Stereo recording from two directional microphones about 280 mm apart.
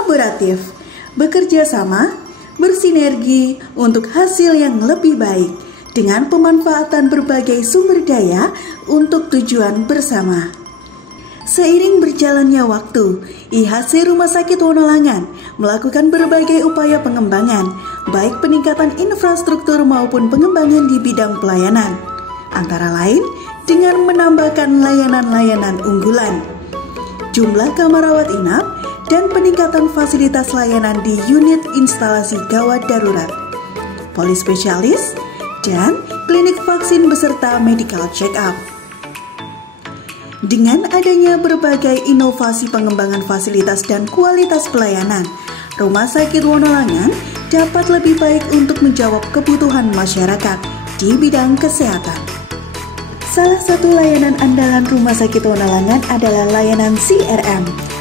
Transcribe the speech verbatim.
kolaboratif, bekerja sama, bersinergi untuk hasil yang lebih baik dengan pemanfaatan berbagai sumber daya untuk tujuan bersama. Seiring berjalannya waktu, I H C Rumah Sakit Wonolangan melakukan berbagai upaya pengembangan, baik peningkatan infrastruktur maupun pengembangan di bidang pelayanan, antara lain dengan menambahkan layanan-layanan unggulan, jumlah kamar rawat inap, dan peningkatan fasilitas layanan di unit instalasi gawat darurat, polispesialis, dan klinik vaksin beserta medical check-up. Dengan adanya berbagai inovasi pengembangan fasilitas dan kualitas pelayanan, Rumah Sakit Wonolangan dapat lebih baik untuk menjawab kebutuhan masyarakat di bidang kesehatan. Salah satu layanan andalan Rumah Sakit Wonolangan adalah layanan C R M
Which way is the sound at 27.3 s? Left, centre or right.
Left.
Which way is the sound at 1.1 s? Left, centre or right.
Left.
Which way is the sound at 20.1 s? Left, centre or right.
Left.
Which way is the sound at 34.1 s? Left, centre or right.
Left.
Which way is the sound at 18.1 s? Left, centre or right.
Left.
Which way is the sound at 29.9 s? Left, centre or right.
Left.